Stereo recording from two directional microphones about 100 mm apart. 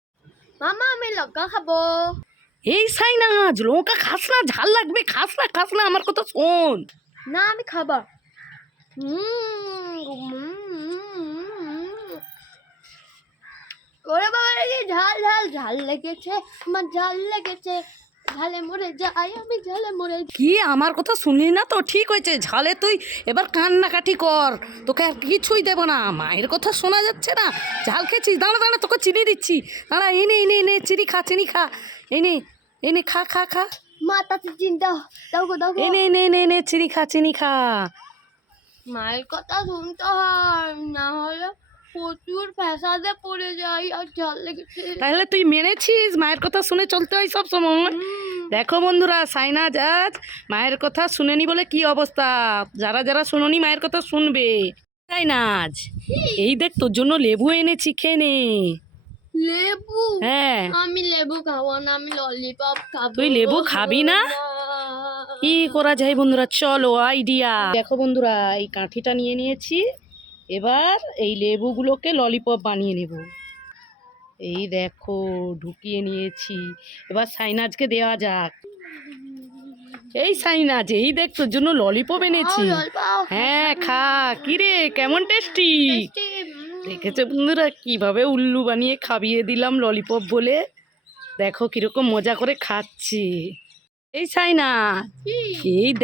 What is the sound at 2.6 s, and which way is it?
A woman's voice, 25° right (ahead or behind).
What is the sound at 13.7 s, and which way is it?
A child's voice, 20° left (ahead or behind).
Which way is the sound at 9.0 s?
35° left (ahead or behind).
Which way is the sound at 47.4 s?
15° right (ahead or behind).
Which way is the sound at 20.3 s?
35° right (ahead or behind).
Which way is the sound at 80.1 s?
25° right (ahead or behind).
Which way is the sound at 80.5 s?
15° right (ahead or behind).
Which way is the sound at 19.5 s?
60° left (ahead or behind).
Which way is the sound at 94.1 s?
10° right (ahead or behind).